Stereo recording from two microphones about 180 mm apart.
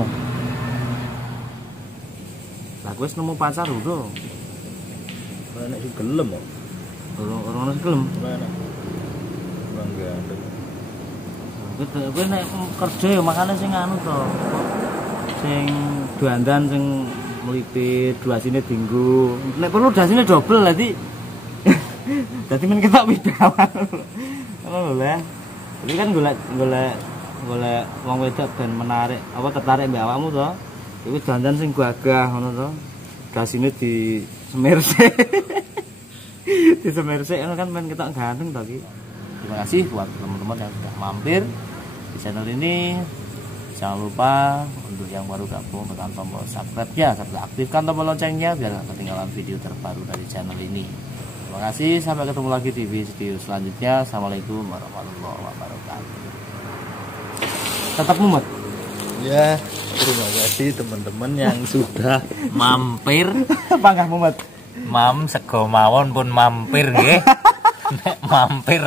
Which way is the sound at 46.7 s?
15° right (ahead or behind).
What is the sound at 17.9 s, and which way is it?
Speech, 10° right (ahead or behind).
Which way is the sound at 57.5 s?
Centre (ahead or behind).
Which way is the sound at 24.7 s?
10° right (ahead or behind).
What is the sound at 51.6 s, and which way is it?
Speech, 15° right (ahead or behind).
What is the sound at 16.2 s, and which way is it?
Speech, 10° right (ahead or behind).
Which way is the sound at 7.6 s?
10° right (ahead or behind).